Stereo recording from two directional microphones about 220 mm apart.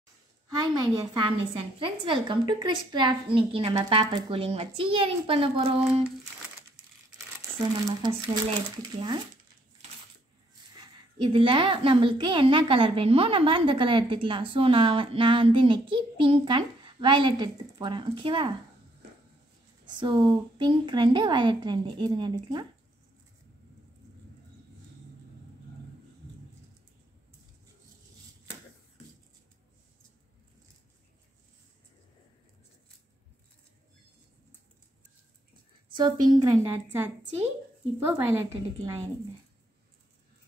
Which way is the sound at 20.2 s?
20° right (ahead or behind).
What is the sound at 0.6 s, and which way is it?
A woman's voice, 15° right (ahead or behind).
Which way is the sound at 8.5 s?
20° right (ahead or behind).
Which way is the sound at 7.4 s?
15° right (ahead or behind).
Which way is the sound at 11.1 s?
25° right (ahead or behind).